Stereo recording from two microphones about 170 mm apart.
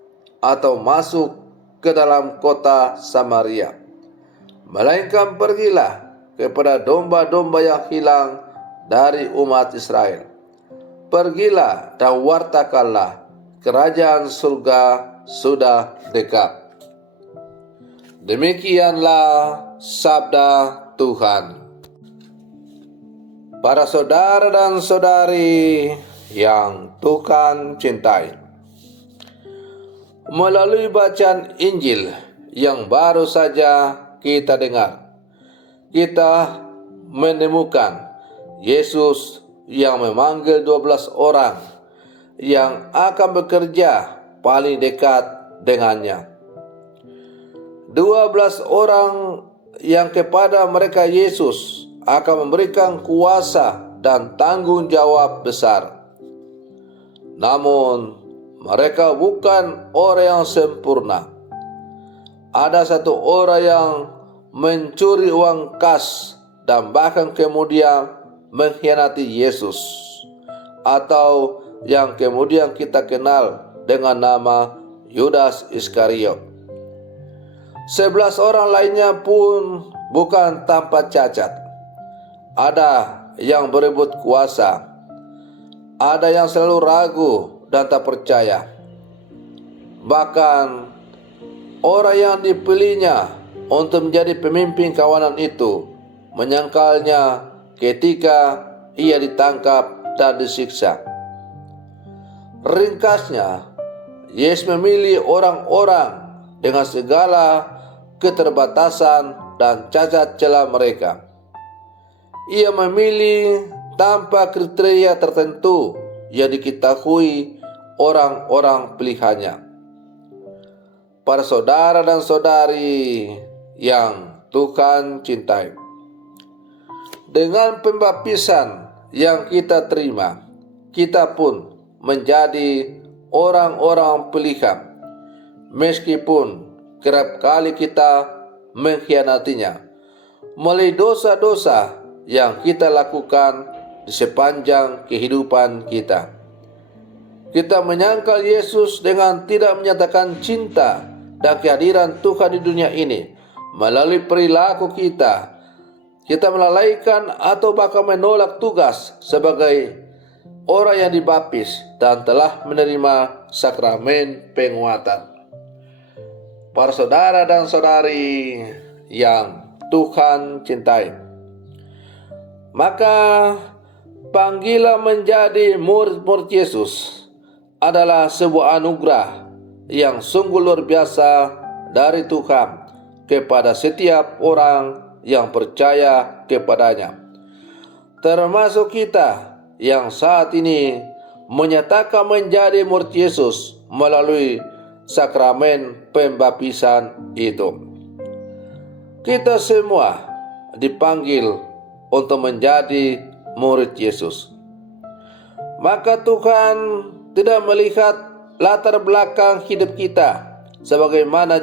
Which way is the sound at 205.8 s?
35° right (ahead or behind).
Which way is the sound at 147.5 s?
35° right (ahead or behind).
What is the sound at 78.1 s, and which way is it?
Speech, 40° right (ahead or behind).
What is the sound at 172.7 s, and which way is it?
Speech, 35° right (ahead or behind).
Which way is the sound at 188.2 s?
35° right (ahead or behind).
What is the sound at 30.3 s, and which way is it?
Music, 40° right (ahead or behind).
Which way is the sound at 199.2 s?
35° right (ahead or behind).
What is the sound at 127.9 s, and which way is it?
Speech, 35° right (ahead or behind).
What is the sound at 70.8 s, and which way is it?
Speech, 35° right (ahead or behind).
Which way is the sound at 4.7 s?
25° right (ahead or behind).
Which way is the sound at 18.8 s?
35° right (ahead or behind).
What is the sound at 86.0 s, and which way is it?
Speech, 35° right (ahead or behind).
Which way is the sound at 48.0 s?
40° right (ahead or behind).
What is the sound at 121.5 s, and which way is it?
Speech, 40° right (ahead or behind).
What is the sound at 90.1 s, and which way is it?
Speech, 35° right (ahead or behind).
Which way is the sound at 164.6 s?
60° right (ahead or behind).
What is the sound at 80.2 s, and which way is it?
Speech, 35° right (ahead or behind).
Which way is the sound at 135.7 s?
35° right (ahead or behind).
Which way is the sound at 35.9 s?
35° right (ahead or behind).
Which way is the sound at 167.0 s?
55° right (ahead or behind).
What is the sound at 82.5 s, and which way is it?
Speech, 40° right (ahead or behind).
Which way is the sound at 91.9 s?
35° right (ahead or behind).